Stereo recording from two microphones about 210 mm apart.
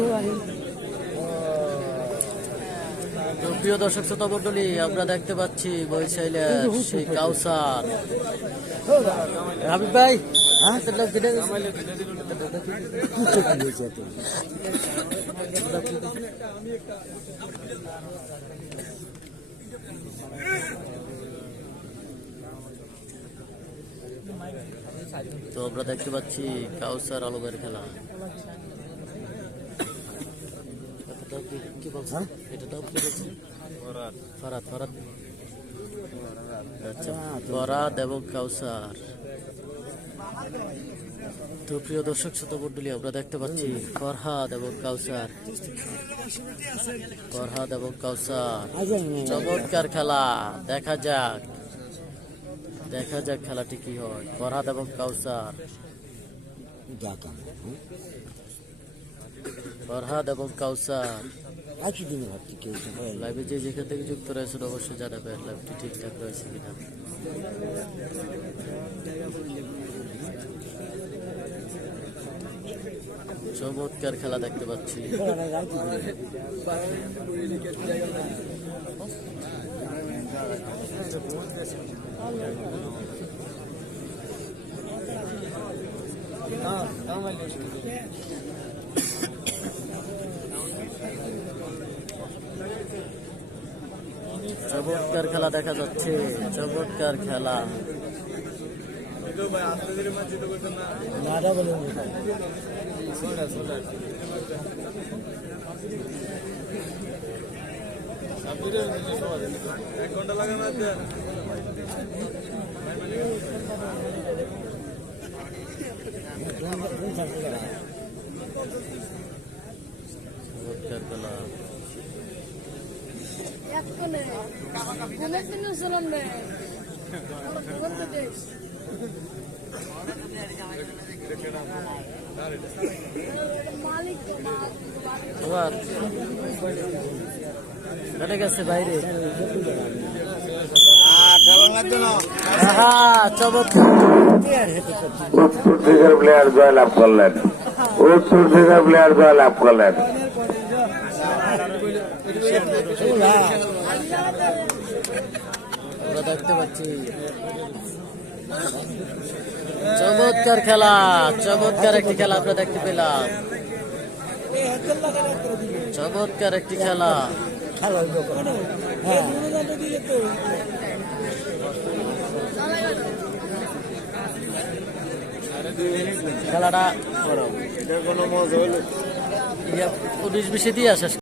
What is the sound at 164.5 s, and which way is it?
Speech, 30° right (ahead or behind).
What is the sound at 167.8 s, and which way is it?
Speech, 20° right (ahead or behind).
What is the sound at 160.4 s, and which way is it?
A man's voice, 10° right (ahead or behind).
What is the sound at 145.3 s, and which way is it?
A man's voice, 10° right (ahead or behind).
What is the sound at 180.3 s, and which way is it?
A man's voice, centre (ahead or behind).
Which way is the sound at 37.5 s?
5° left (ahead or behind).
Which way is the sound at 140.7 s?
25° left (ahead or behind).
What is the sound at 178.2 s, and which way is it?
Speech, 40° left (ahead or behind).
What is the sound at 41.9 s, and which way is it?
A man's voice, centre (ahead or behind).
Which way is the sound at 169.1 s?
30° right (ahead or behind).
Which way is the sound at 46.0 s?
45° left (ahead or behind).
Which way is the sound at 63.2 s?
5° left (ahead or behind).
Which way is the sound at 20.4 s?
55° left (ahead or behind).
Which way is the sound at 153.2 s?
40° right (ahead or behind).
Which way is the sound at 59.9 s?
Centre (ahead or behind).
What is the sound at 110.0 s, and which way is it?
Speech, 55° left (ahead or behind).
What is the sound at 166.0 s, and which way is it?
A man's voice, centre (ahead or behind).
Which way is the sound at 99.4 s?
55° left (ahead or behind).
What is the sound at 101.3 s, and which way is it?
Speech, 35° right (ahead or behind).